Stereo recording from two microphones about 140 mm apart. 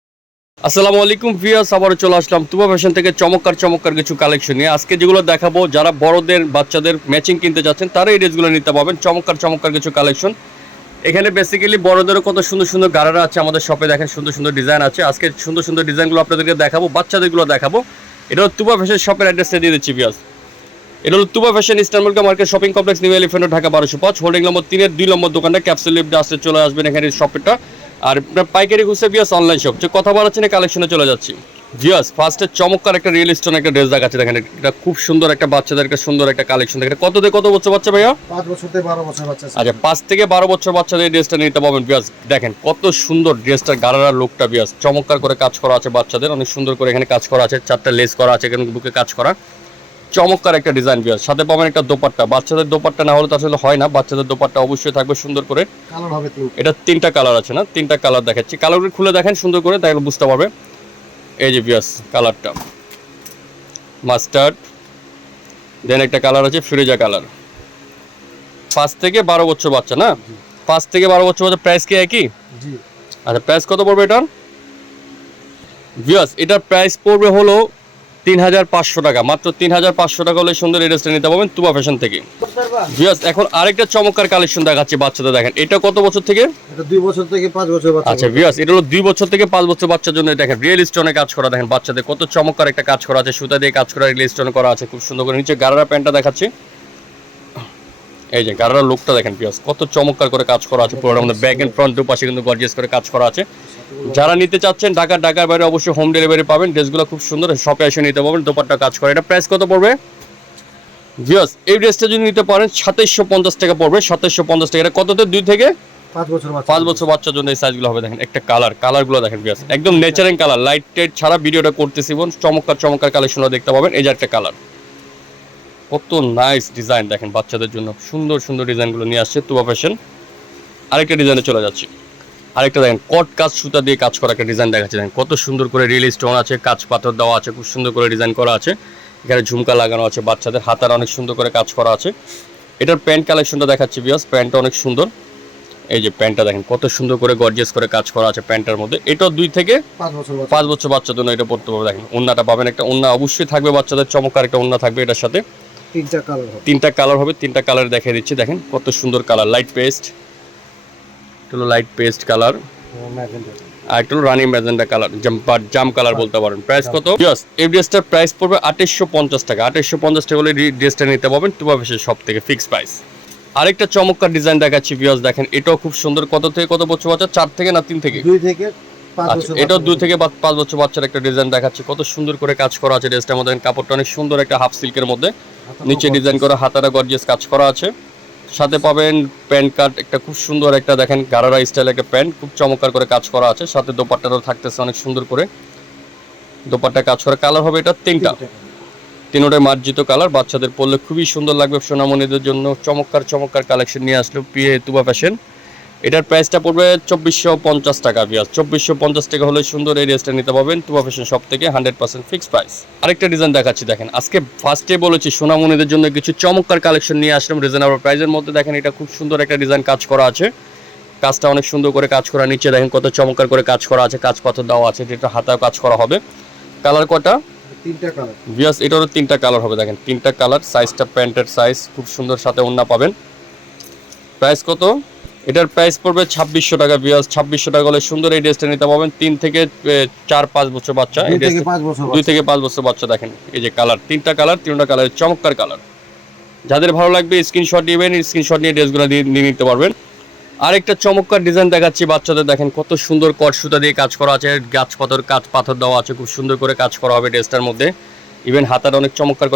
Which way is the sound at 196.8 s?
5° right (ahead or behind).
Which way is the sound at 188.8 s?
5° right (ahead or behind).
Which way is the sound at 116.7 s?
Centre (ahead or behind).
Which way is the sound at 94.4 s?
Centre (ahead or behind).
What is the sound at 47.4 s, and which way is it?
A man's voice, 10° right (ahead or behind).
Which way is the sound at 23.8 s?
Centre (ahead or behind).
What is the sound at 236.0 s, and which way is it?
A man's voice, 5° left (ahead or behind).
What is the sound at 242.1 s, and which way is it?
A man's voice, 5° right (ahead or behind).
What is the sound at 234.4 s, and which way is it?
Speech, centre (ahead or behind).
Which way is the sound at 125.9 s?
5° left (ahead or behind).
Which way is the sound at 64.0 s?
5° right (ahead or behind).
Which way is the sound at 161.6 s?
10° right (ahead or behind).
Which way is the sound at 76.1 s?
Centre (ahead or behind).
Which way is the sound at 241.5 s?
25° left (ahead or behind).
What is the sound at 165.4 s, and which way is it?
A man's voice, centre (ahead or behind).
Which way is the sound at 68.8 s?
5° right (ahead or behind).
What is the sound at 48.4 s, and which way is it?
A man's voice, 5° right (ahead or behind).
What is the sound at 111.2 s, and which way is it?
Speech, 5° right (ahead or behind).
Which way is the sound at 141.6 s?
Centre (ahead or behind).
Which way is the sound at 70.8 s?
5° right (ahead or behind).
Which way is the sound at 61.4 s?
10° right (ahead or behind).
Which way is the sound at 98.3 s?
10° right (ahead or behind).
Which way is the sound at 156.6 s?
10° right (ahead or behind).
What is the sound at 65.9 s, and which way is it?
A man's voice, 5° right (ahead or behind).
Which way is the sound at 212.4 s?
Centre (ahead or behind).